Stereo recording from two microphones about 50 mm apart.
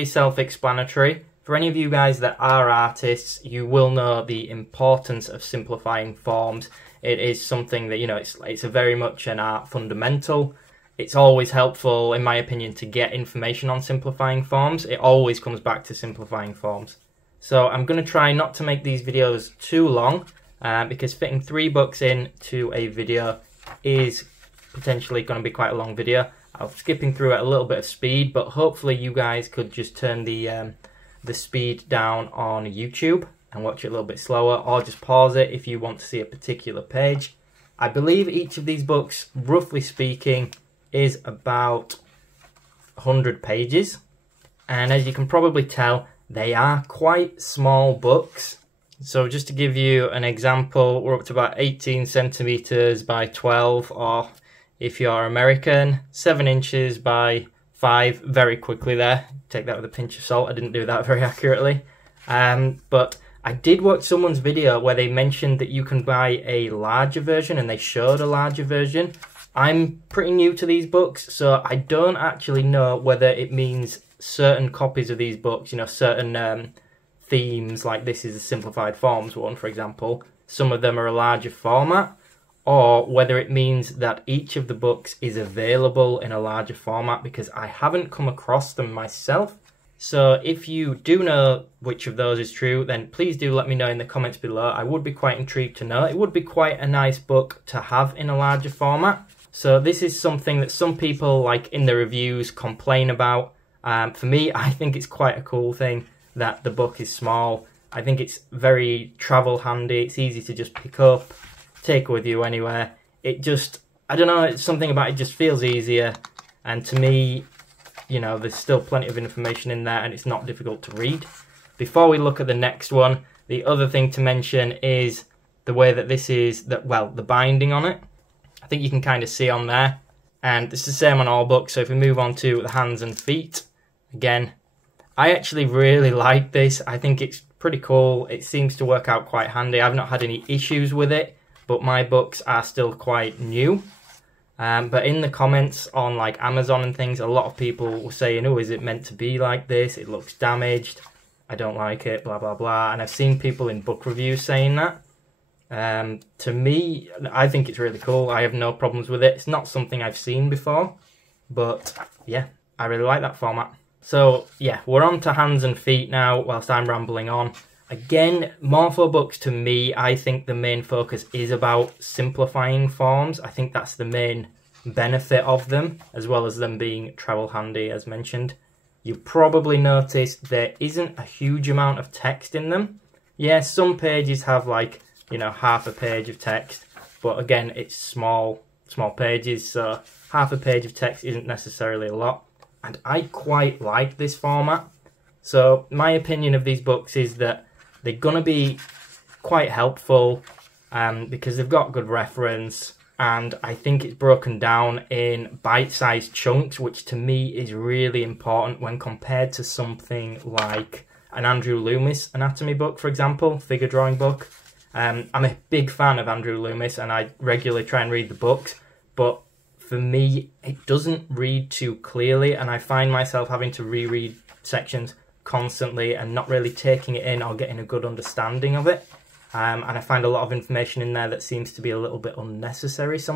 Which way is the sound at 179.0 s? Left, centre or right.
Left.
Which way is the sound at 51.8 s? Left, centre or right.
Left.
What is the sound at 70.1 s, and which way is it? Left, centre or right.
Speech, left.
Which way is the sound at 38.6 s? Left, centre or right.
Left.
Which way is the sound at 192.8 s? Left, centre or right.
Left.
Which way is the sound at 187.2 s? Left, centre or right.
Left.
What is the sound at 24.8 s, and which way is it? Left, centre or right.
Speech, left.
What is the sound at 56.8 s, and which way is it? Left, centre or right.
Speech, left.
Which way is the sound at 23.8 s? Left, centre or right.
Left.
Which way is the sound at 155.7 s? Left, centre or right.
Left.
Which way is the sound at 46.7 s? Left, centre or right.
Left.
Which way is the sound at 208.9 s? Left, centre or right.
Left.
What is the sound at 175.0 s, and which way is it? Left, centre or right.
Speech, left.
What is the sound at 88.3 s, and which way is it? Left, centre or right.
Speech, left.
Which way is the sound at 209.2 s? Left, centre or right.
Left.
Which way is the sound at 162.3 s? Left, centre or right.
Left.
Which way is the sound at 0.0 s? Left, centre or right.
Left.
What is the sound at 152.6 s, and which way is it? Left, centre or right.
Speech, left.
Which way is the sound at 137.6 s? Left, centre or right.
Left.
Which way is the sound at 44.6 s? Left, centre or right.
Left.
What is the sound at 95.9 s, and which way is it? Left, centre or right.
Speech, left.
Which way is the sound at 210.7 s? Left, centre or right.
Left.